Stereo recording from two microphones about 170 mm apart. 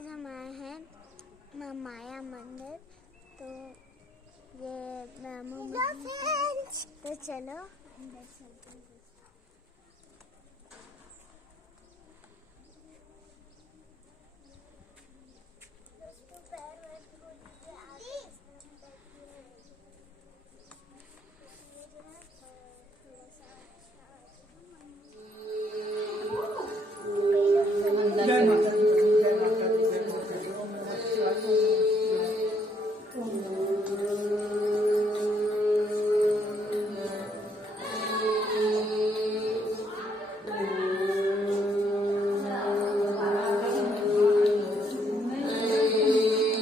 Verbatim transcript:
हम आए हैं माया मंदिर, तो ये तो चलो अंदर चलते हैं। जय माता दी, जय माता दी, जय माता दी। ओम नमः शिवाय।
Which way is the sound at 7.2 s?
15° left (ahead or behind).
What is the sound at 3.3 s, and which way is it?
Bird, 5° right (ahead or behind).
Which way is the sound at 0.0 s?
5° left (ahead or behind).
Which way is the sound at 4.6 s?
5° left (ahead or behind).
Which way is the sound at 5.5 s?
10° right (ahead or behind).